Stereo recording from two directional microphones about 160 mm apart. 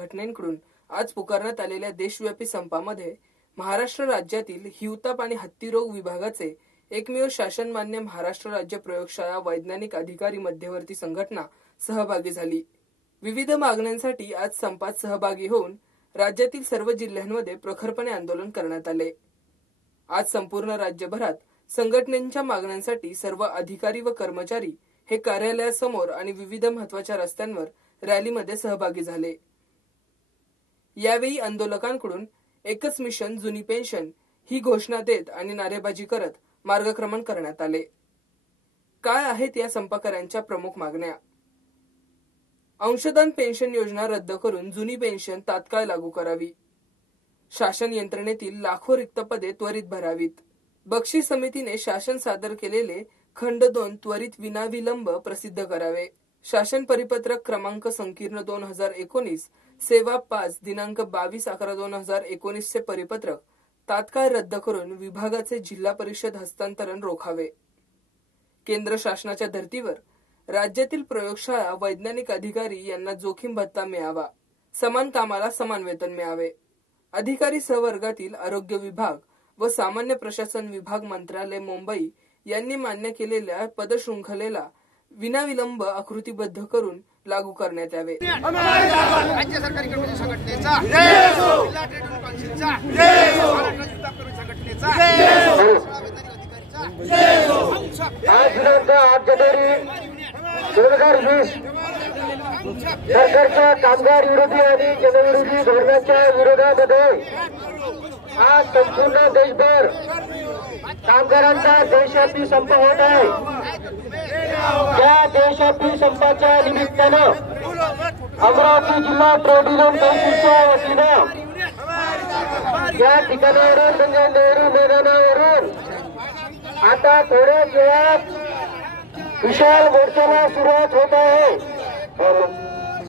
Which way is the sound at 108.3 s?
90° right.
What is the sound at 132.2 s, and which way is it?
Music, 50° right (ahead or behind).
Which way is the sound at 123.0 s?
60° right (ahead or behind).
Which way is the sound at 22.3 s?
10° right (ahead or behind).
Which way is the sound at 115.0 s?
45° right (ahead or behind).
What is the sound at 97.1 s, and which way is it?
Battle cry, 35° right (ahead or behind).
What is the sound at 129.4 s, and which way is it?
A man's voice, 60° right (ahead or behind).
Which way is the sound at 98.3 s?
90° right.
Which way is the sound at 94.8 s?
15° right (ahead or behind).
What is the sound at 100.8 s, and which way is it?
Speech, 80° right.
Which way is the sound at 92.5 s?
5° right (ahead or behind).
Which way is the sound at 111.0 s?
65° right (ahead or behind).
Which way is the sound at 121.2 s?
10° right (ahead or behind).